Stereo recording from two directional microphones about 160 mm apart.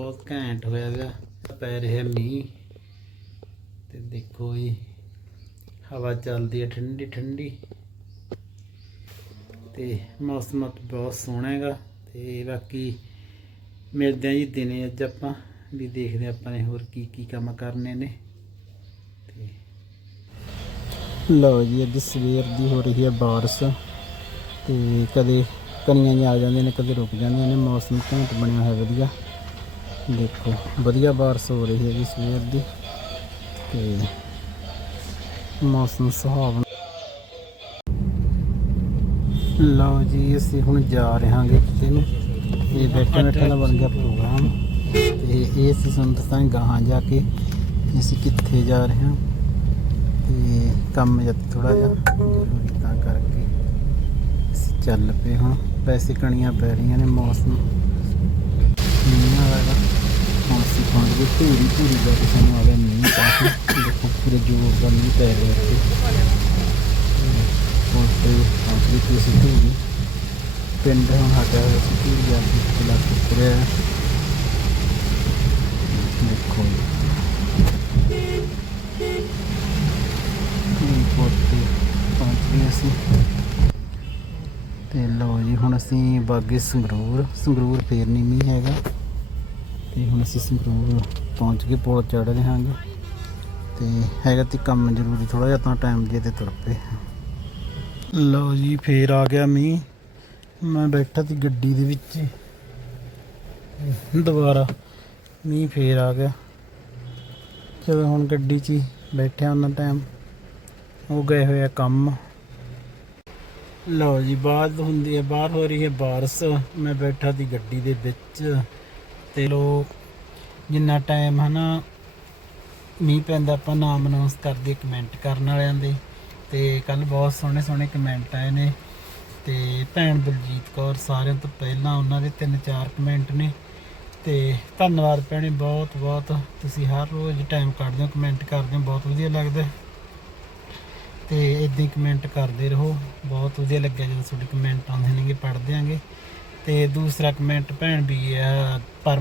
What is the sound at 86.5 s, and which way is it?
Speech, 10° left (ahead or behind).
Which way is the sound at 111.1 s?
15° right (ahead or behind).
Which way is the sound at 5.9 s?
Centre (ahead or behind).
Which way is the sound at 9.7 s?
10° right (ahead or behind).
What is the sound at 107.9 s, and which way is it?
Speech, 30° right (ahead or behind).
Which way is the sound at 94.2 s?
25° left (ahead or behind).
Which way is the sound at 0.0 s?
Centre (ahead or behind).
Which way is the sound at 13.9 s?
5° right (ahead or behind).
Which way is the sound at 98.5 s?
10° right (ahead or behind).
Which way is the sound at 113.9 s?
15° left (ahead or behind).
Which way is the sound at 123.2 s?
5° right (ahead or behind).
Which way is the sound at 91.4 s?
30° left (ahead or behind).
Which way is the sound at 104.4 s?
30° right (ahead or behind).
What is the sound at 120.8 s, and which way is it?
Speech, 10° right (ahead or behind).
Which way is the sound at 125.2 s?
10° right (ahead or behind).